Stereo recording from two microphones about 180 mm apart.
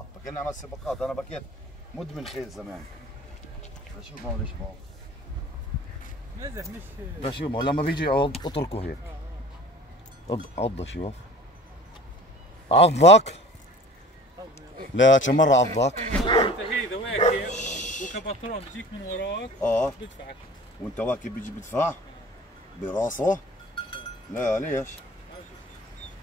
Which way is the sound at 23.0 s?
45° left (ahead or behind).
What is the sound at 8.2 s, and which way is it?
Speech, 25° left (ahead or behind).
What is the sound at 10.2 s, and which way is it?
Speech, 35° left (ahead or behind).